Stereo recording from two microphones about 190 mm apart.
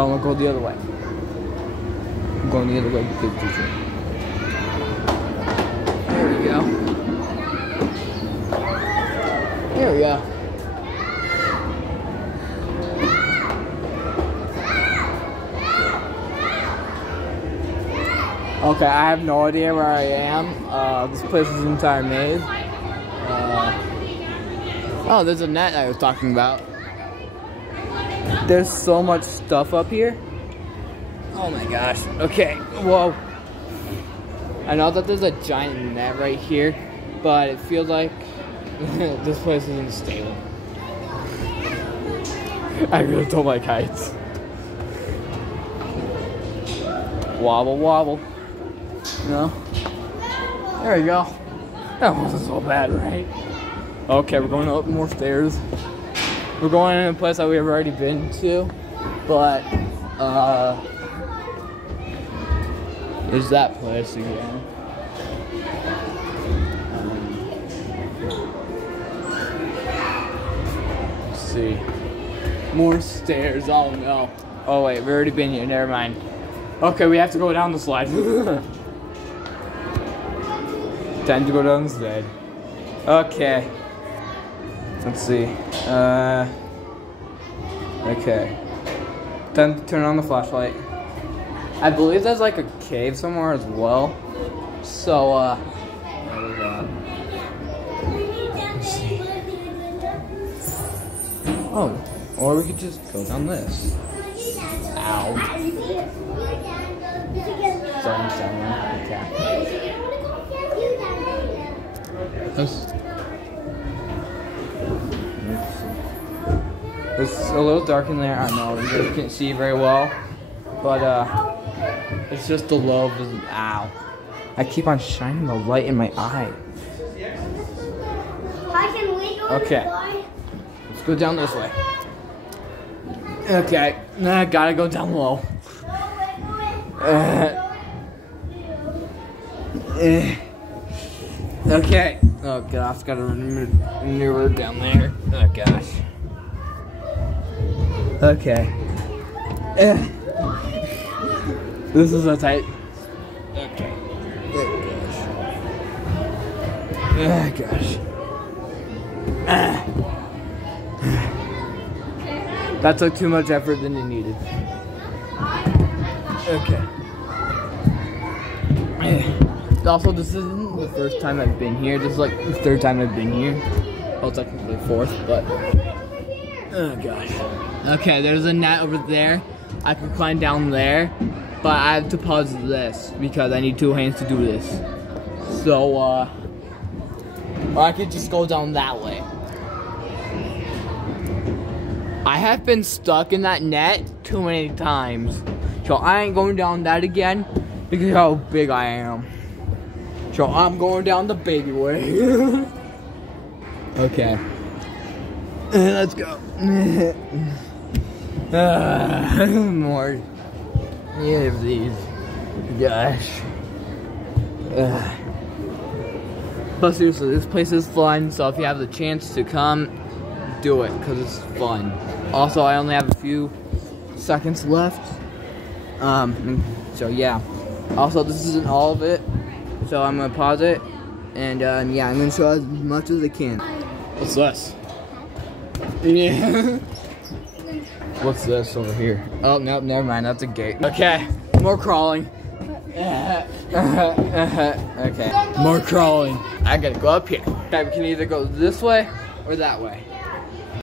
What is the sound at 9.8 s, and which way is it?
Speech, 20° right (ahead or behind).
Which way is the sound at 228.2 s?
10° left (ahead or behind).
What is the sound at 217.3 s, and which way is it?
Speech, 10° right (ahead or behind).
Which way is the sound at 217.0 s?
25° right (ahead or behind).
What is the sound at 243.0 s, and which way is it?
A man's voice, 30° right (ahead or behind).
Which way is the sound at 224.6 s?
20° left (ahead or behind).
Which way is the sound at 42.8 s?
5° right (ahead or behind).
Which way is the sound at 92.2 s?
10° left (ahead or behind).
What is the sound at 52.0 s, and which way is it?
Speech, 5° right (ahead or behind).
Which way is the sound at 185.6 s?
10° right (ahead or behind).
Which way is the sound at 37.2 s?
35° right (ahead or behind).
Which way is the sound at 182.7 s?
Centre (ahead or behind).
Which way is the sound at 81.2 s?
Centre (ahead or behind).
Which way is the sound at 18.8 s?
15° right (ahead or behind).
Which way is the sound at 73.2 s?
55° right (ahead or behind).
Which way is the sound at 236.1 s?
45° right (ahead or behind).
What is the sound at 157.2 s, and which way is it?
A man's voice, centre (ahead or behind).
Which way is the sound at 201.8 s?
15° left (ahead or behind).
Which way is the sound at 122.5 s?
60° right (ahead or behind).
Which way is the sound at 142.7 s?
15° left (ahead or behind).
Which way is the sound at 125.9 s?
15° right (ahead or behind).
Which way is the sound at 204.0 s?
30° right (ahead or behind).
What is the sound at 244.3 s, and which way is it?
Speech, 5° right (ahead or behind).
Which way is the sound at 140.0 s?
Centre (ahead or behind).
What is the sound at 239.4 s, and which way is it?
A woman's voice, 45° right (ahead or behind).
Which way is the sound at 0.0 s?
15° right (ahead or behind).